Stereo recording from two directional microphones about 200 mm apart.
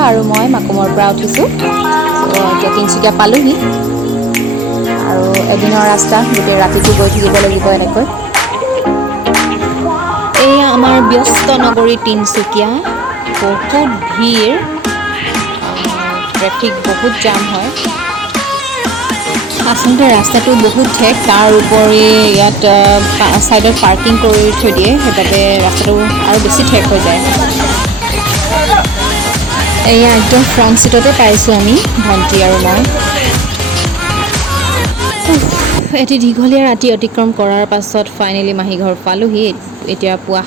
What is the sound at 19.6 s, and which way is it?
Speech, 35° right (ahead or behind).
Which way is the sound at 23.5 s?
30° right (ahead or behind).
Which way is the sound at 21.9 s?
30° right (ahead or behind).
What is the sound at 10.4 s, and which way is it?
Music, 35° right (ahead or behind).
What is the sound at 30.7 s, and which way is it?
Speech, 40° right (ahead or behind).